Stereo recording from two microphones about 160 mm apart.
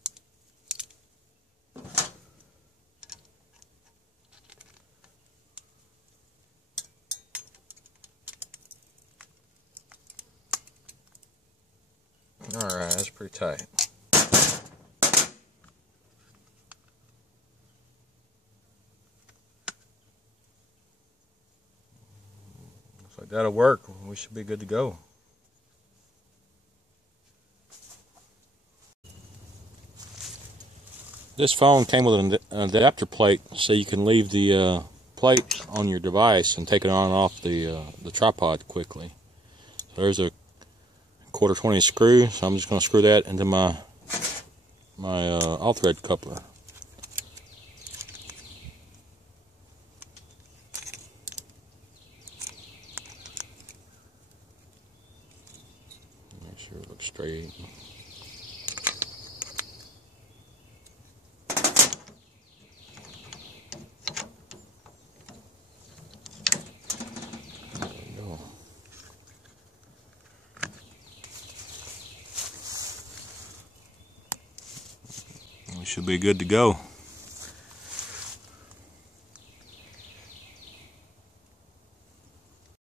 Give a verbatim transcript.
Alright, that's pretty tight. Looks like that'll work. We should be good to go. This phone came with an adapter plate, so you can leave the uh, plate on your device and take it on and off the, uh, the tripod quickly. So there's a quarter twenty screw, so I'm just going to screw that into my my uh, all-thread coupler. Make sure it looks straight. We should be good to go.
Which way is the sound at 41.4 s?
25° right (ahead or behind).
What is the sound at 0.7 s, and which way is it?
Scissors, 5° right (ahead or behind).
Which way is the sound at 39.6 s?
30° right (ahead or behind).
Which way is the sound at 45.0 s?
30° right (ahead or behind).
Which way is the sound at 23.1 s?
5° right (ahead or behind).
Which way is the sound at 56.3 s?
30° right (ahead or behind).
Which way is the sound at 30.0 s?
25° right (ahead or behind).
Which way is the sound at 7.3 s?
10° right (ahead or behind).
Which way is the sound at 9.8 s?
10° right (ahead or behind).